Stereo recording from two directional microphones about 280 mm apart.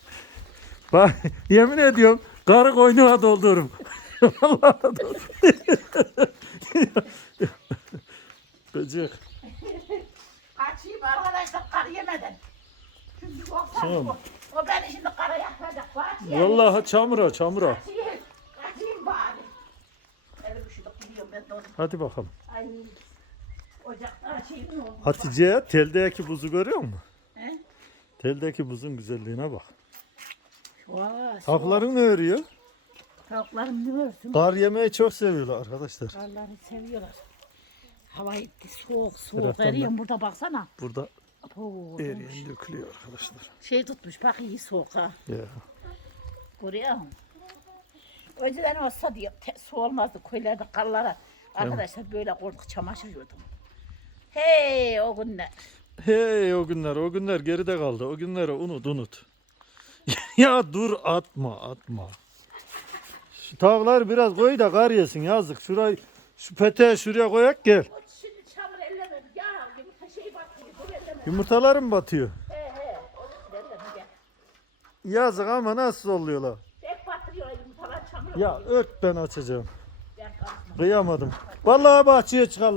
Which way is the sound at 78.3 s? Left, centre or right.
Centre.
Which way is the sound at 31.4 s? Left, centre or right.
Centre.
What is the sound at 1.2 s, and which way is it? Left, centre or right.
Speech, centre.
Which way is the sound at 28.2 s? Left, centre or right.
Centre.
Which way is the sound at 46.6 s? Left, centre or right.
Left.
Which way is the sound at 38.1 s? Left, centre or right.
Left.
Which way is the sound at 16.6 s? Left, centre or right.
Centre.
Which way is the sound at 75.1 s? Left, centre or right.
Centre.